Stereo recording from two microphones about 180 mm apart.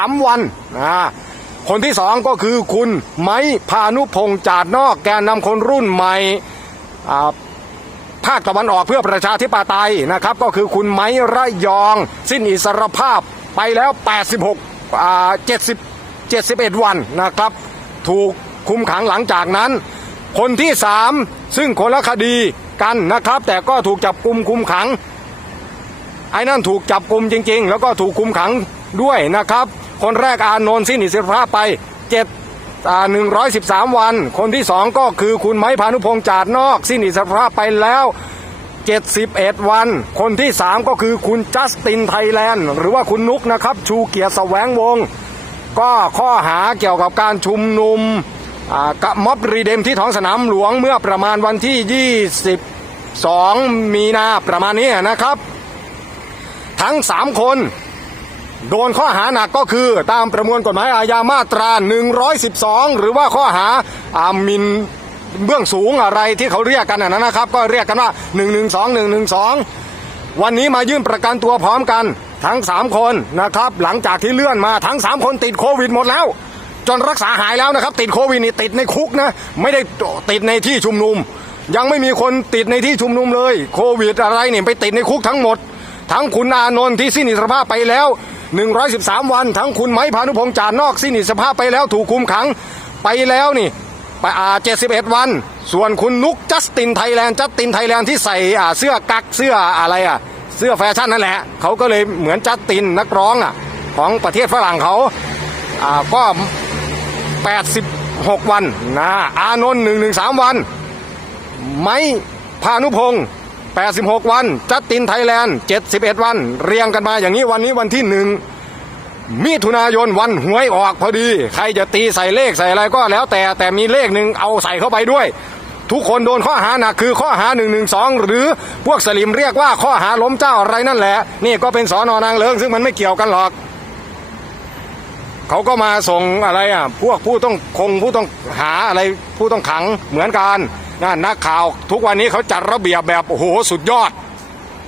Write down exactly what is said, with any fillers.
สามวันอ่าคนที่สองก็คือคุณไม้พานุพงษ์จาดนอกแกนนำคนรุ่นใหม่อ่าภาคตะวันออกเพื่อประชาธิปไตยนะครับก็คือคุณไม้ระยองสิ้นอิสรภาพไปแล้วแปดสิบหกอ่าเจ็ดสิบ เจ็ดสิบเอ็ดวันนะครับถูกคุมขังหลังจากนั้นคนที่สามซึ่งคนละคดีกันนะครับแต่ก็ถูกจับกุมคุมขังไอ้นั่นถูกจับกุมจริงๆแล้วก็ถูกคุมขังด้วยนะครับคนแรกอานนท์สิ้นอิสรภาพไปเจ็ดอ่าหนึ่งร้อยสิบสามวันคนที่สองก็คือคุณไม้พานุพงษ์จาดนอกสิ้นอิสรภาพไปแล้วเจ็ดสิบเอ็ดวันคนที่สามก็คือคุณจัสตินไทยแลนด์หรือว่าคุณนุกนะครับชูเกียรติแสวงวงศ์ก็ข้อหาเกี่ยวกับการชุมนุมกับม็อบรีเดมที่ท้องสนามหลวงเมื่อประมาณวันที่ยี่สิบสองมีนาประมาณนี้นะครับทั้งสามคนโดนข้อหาหนักก็คือตามประมวลกฎหมายอาญามาตราหนึ่งร้อยสิบสองหรือว่าข้อหาหมิ่นเบื้องสูงอะไรที่เขาเรียกกันนะครับก็เรียกกันว่าหนึ่งหนึ่งสอง หนึ่งหนึ่งสองวันนี้มายื่นประกันตัวพร้อมกันทั้งสามคนนะครับหลังจากที่เลื่อนมาทั้งสามคนติดโควิดหมดแล้วจนรักษาหายแล้วนะครับติดโควิดนี่ติดในคุกนะไม่ได้ติดในที่ชุมนุมยังไม่มีคนติดในที่ชุมนุมเลยโควิดอะไรนี่ไปติดในคุกทั้งหมดทั้งคุณอานนท์ที่สิ้นอิสรภาพไปแล้วหนึ่งร้อยสิบสามวันทั้งคุณไม้พานุพงษ์จาดนอกสิ้นอิสรภาพไปแล้วถูกคุมขังไปแล้วนี่ไปอ่าเจ็ดสิบเอ็ดวันส่วนคุณนุกจัสตินไทยแลนด์จัสตินไทยแลนด์ที่ใส่อ่าเสื้อกั๊กเสื้ออะไรอ่ะเสื้อแฟชั่นนั่นแหละเขาก็เลยเหมือนจัสตินนักร้องอ่ะของประเทศฝรั่งเขาอ่าก็แปดสิบหกวันนะอานนท์หนึ่งหนึ่งสามวันไม้พานุพงษ์แปดสิบหกวันจัสตินไทยแลนด์เจ็ดสิบเอ็ดวันเรียงกันมาอย่างนี้วันนี้วันที่หนึ่งมิถุนายนวันหวยออกพอดีใครจะตีใส่เลขใส่อะไรก็แล้วแต่แต่มีเลขหนึ่งเอาใส่เข้าไปด้วยทุกคนโดนข้อหาหนักคือข้อหาหนึ่งหนึ่งสองหรือพวกสลิมเรียกว่าข้อหาล้มเจ้าอะไรนั่นแหละนี่ก็เป็นสน.นางเลิ้งซึ่งมันไม่เกี่ยวกันหรอกเขาก็มาส่งอะไรอ่ะพวกผู้ต้องคงผู้ต้องหาอะไรผู้ต้องขังเหมือนกันนะนักข่าวทุกวันนี้เขาจัดระเบียบแบบโอ้โหสุดยอด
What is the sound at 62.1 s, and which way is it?
Speech, 15° left (ahead or behind).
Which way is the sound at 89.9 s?
5° right (ahead or behind).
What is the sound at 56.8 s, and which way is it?
A man's voice, centre (ahead or behind).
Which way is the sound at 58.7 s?
10° right (ahead or behind).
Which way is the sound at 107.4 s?
Centre (ahead or behind).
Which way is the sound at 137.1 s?
Centre (ahead or behind).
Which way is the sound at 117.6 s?
25° left (ahead or behind).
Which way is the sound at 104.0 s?
Centre (ahead or behind).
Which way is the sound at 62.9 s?
Centre (ahead or behind).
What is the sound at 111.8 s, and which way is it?
A man's voice, 5° right (ahead or behind).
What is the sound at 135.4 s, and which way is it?
Speech, centre (ahead or behind).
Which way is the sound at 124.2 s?
10° left (ahead or behind).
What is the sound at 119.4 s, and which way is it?
A man's voice, centre (ahead or behind).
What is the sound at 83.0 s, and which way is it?
Speech, 15° right (ahead or behind).